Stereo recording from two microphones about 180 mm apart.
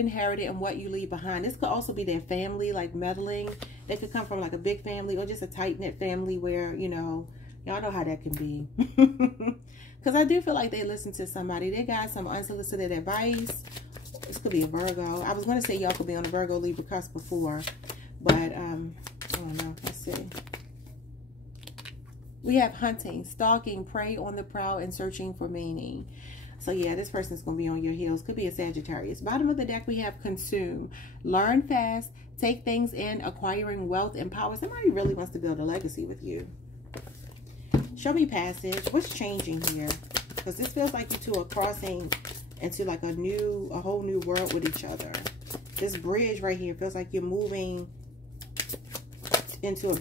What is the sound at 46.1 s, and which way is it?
Speech, 45° left (ahead or behind).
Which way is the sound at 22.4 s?
50° left (ahead or behind).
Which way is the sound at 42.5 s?
45° left (ahead or behind).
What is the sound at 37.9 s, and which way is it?
Speech, 45° left (ahead or behind).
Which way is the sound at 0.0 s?
50° left (ahead or behind).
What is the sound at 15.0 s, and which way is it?
A woman's voice, 45° left (ahead or behind).